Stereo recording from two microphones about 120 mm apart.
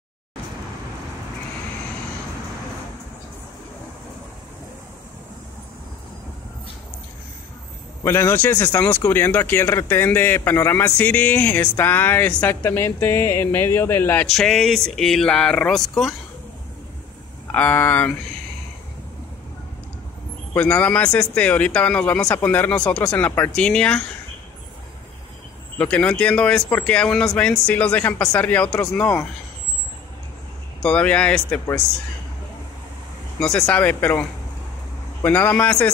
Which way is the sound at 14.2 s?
5° left (ahead or behind).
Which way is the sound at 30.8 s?
10° left (ahead or behind).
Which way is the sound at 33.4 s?
5° left (ahead or behind).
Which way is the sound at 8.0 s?
20° left (ahead or behind).